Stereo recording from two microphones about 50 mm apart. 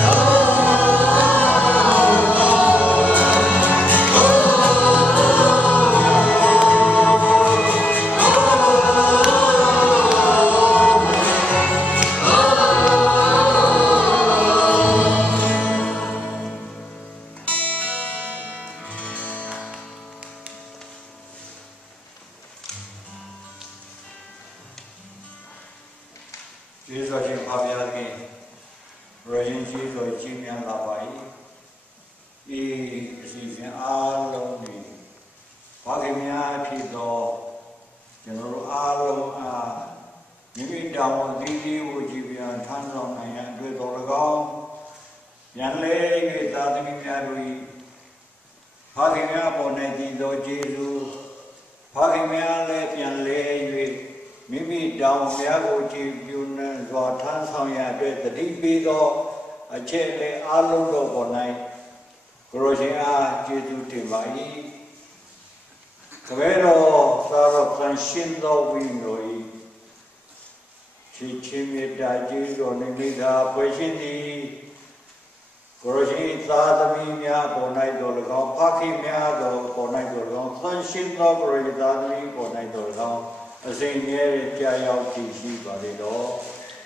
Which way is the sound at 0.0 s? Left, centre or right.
Left.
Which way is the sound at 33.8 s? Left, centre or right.
Left.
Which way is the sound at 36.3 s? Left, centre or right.
Left.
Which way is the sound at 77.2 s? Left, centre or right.
Centre.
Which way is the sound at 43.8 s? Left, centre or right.
Left.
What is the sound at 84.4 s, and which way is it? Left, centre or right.
Mantra, left.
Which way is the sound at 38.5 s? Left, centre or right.
Left.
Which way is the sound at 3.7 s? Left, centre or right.
Left.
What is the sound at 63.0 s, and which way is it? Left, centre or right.
A man's voice, centre.